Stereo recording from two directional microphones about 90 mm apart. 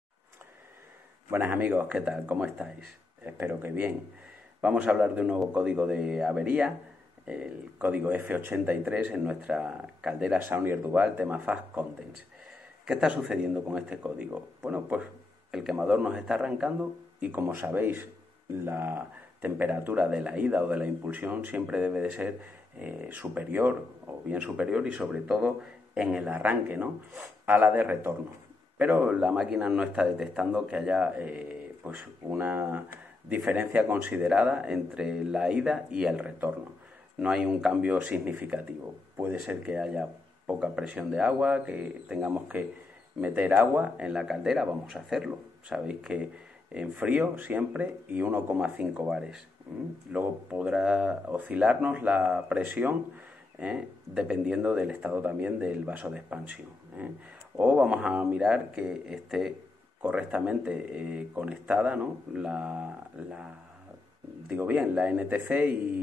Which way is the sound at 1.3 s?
25° right (ahead or behind).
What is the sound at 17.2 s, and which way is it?
Speech, 25° right (ahead or behind).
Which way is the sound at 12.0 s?
5° right (ahead or behind).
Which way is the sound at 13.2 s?
10° right (ahead or behind).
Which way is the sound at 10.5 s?
25° right (ahead or behind).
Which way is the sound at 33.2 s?
10° right (ahead or behind).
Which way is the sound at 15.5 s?
5° right (ahead or behind).